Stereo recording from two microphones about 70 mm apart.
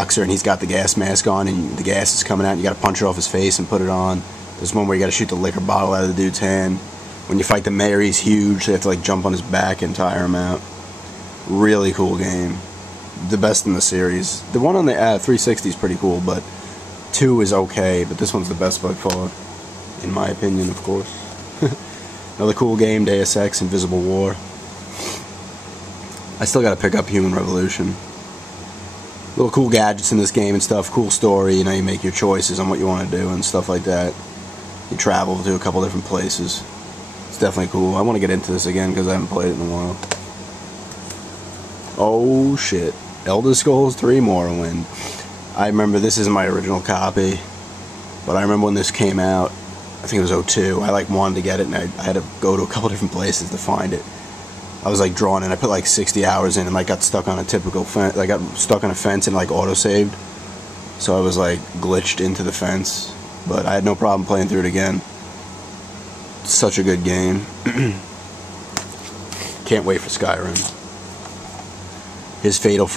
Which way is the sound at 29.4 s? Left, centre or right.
Centre.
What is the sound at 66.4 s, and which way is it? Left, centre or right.
Speech, centre.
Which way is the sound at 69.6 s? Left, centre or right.
Centre.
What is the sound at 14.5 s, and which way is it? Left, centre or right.
Speech, centre.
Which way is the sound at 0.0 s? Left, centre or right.
Centre.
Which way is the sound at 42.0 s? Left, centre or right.
Centre.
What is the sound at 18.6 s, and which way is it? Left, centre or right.
Speech, right.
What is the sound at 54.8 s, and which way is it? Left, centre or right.
Speech, centre.